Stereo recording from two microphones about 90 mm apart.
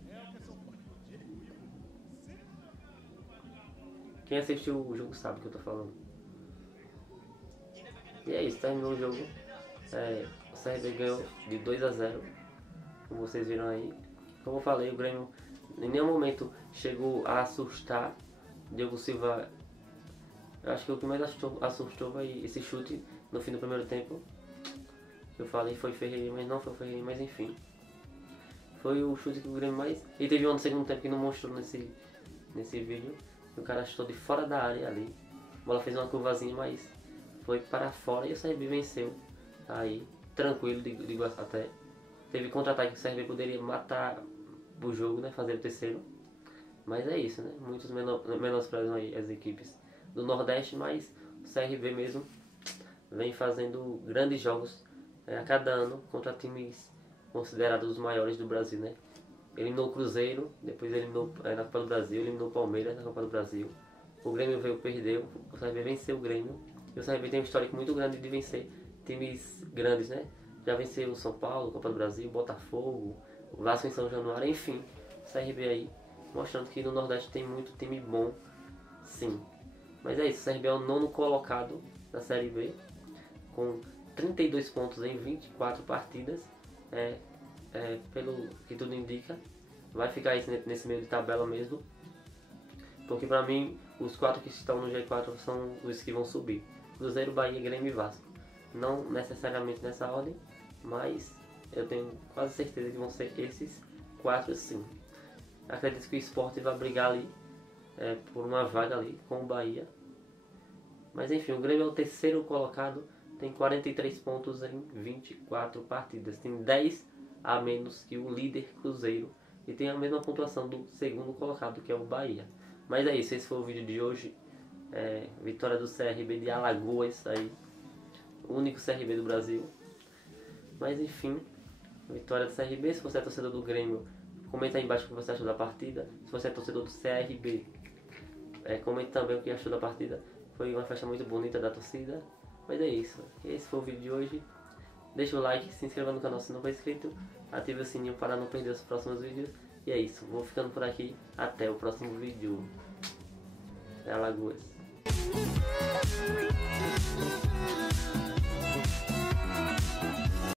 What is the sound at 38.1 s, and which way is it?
Speech, 15° right (ahead or behind).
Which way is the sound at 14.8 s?
20° right (ahead or behind).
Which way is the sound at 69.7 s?
10° right (ahead or behind).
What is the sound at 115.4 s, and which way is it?
Speech, 15° right (ahead or behind).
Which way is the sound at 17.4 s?
15° right (ahead or behind).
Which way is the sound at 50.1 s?
15° right (ahead or behind).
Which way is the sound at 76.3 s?
20° right (ahead or behind).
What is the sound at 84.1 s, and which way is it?
Speech, 15° right (ahead or behind).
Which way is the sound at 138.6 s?
10° right (ahead or behind).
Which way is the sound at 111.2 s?
15° right (ahead or behind).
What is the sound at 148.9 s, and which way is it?
Speech, 15° right (ahead or behind).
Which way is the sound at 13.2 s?
15° right (ahead or behind).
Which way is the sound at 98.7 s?
Centre (ahead or behind).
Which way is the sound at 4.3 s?
15° right (ahead or behind).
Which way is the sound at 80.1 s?
20° right (ahead or behind).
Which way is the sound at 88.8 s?
15° right (ahead or behind).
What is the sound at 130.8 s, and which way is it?
Speech, 5° right (ahead or behind).